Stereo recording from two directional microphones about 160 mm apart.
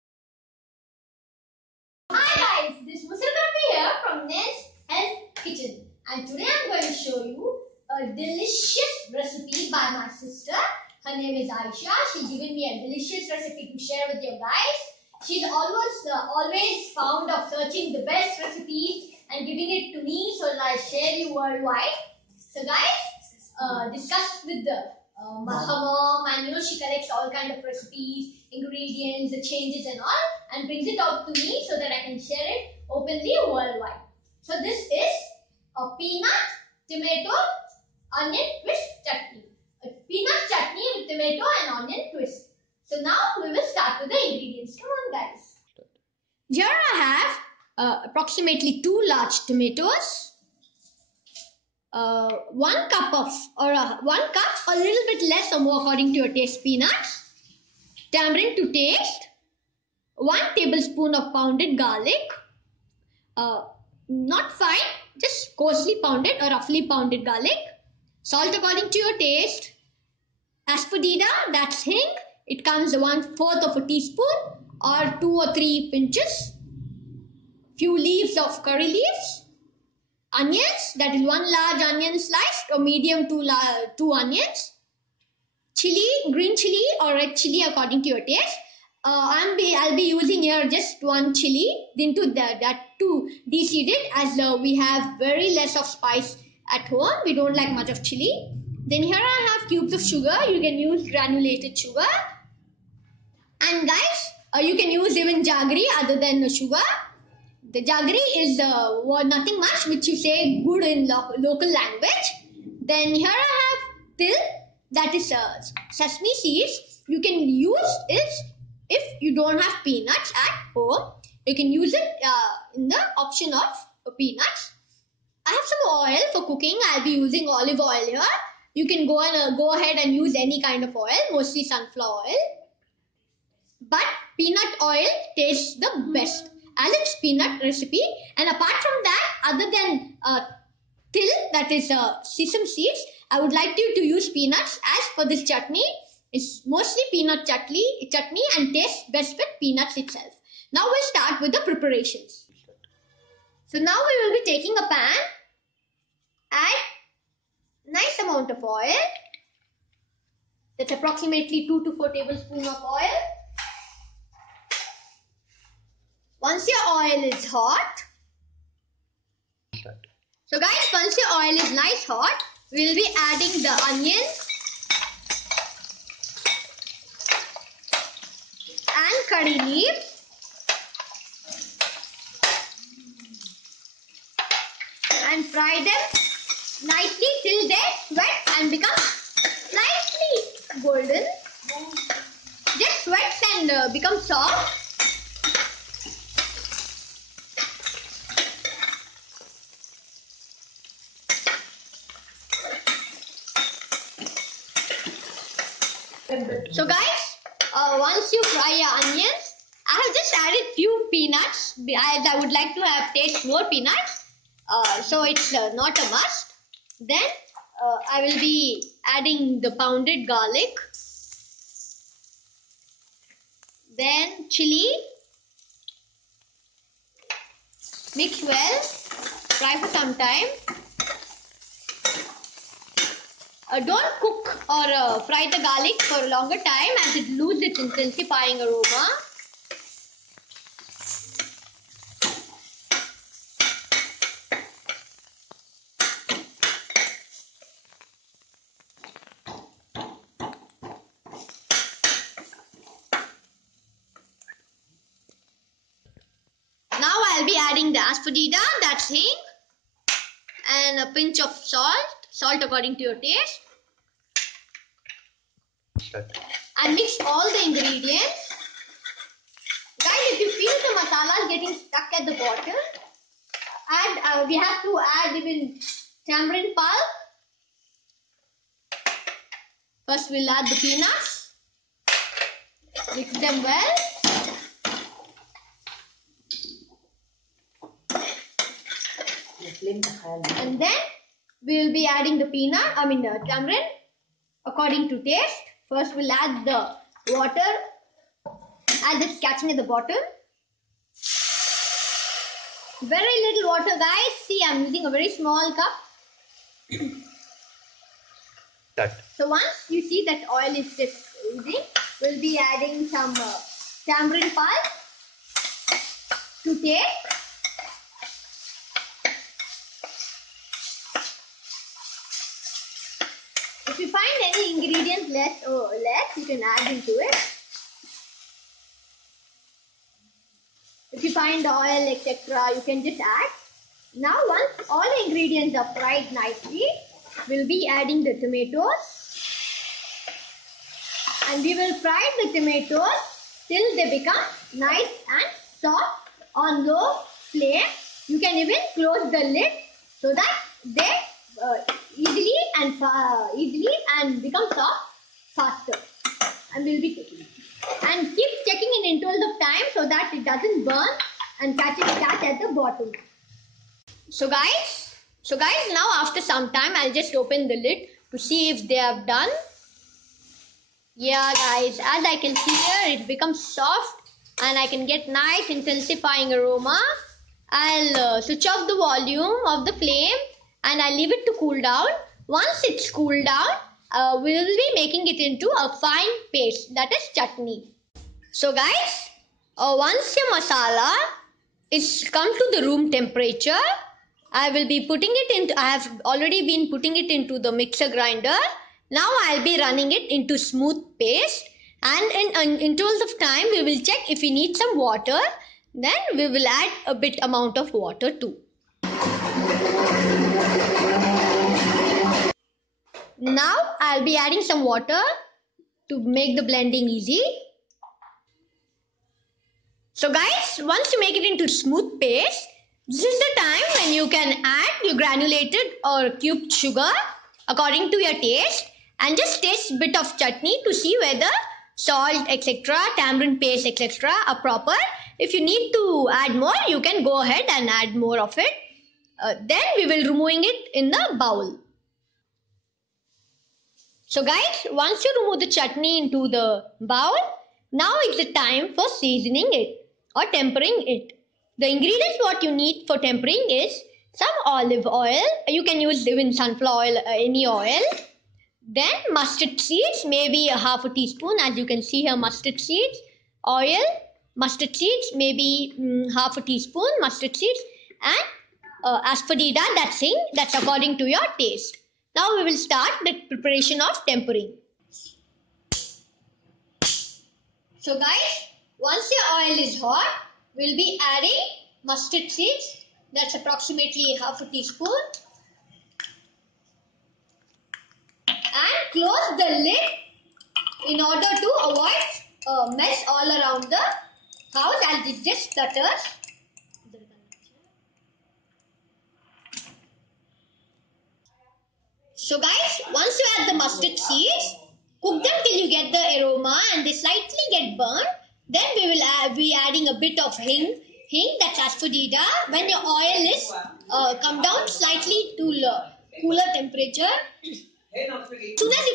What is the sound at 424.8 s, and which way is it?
A woman's voice, 5° right (ahead or behind).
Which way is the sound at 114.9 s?
65° right (ahead or behind).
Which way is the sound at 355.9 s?
40° left (ahead or behind).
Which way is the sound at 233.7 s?
45° left (ahead or behind).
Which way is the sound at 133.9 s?
70° right (ahead or behind).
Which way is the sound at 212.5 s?
45° left (ahead or behind).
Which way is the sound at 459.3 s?
Centre (ahead or behind).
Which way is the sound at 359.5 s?
45° left (ahead or behind).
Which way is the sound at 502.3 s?
50° right (ahead or behind).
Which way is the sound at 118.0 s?
60° right (ahead or behind).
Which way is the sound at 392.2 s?
5° right (ahead or behind).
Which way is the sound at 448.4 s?
Centre (ahead or behind).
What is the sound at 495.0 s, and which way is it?
A woman's voice, 60° right (ahead or behind).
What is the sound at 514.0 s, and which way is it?
A child's voice, 50° right (ahead or behind).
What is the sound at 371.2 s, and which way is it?
A woman's voice, centre (ahead or behind).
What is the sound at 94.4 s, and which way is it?
A woman's voice, 60° right (ahead or behind).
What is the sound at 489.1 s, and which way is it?
A woman's voice, 65° right (ahead or behind).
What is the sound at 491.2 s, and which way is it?
A woman's voice, 60° right (ahead or behind).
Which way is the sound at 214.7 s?
45° left (ahead or behind).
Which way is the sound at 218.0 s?
55° left (ahead or behind).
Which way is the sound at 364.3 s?
Centre (ahead or behind).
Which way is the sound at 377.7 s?
5° right (ahead or behind).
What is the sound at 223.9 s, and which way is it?
A woman's voice, 50° left (ahead or behind).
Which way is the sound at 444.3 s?
Centre (ahead or behind).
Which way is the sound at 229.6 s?
40° left (ahead or behind).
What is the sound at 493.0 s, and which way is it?
A woman's voice, 65° right (ahead or behind).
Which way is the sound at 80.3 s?
70° right (ahead or behind).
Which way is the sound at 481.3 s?
65° right (ahead or behind).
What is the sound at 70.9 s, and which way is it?
A woman's voice, 65° right (ahead or behind).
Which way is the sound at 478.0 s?
70° right (ahead or behind).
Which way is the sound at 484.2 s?
65° right (ahead or behind).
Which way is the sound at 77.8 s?
65° right (ahead or behind).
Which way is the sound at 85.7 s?
60° right (ahead or behind).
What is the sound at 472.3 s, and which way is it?
A woman's voice, centre (ahead or behind).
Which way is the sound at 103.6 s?
65° right (ahead or behind).